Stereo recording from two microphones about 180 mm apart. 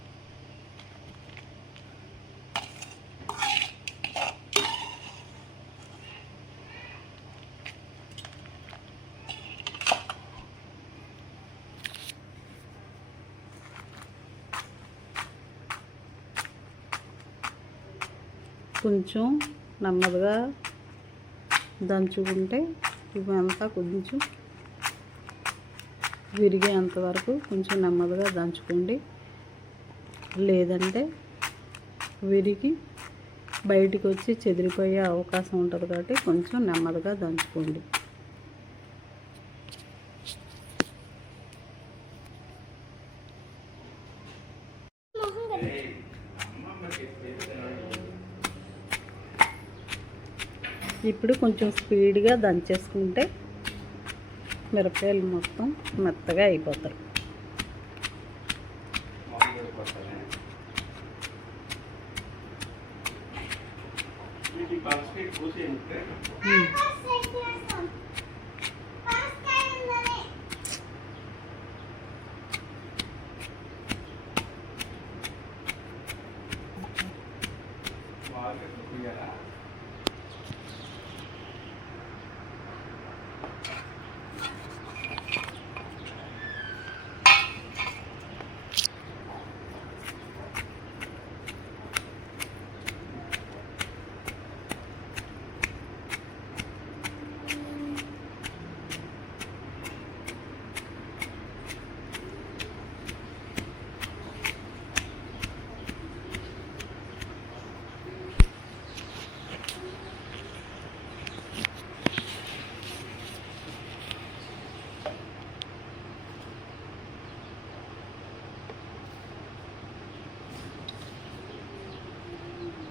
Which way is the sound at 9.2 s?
25° left (ahead or behind).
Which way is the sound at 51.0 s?
10° right (ahead or behind).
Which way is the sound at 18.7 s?
10° right (ahead or behind).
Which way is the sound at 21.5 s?
20° right (ahead or behind).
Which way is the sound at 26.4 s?
20° right (ahead or behind).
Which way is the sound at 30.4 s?
20° right (ahead or behind).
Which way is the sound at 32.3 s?
20° right (ahead or behind).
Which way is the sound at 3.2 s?
15° left (ahead or behind).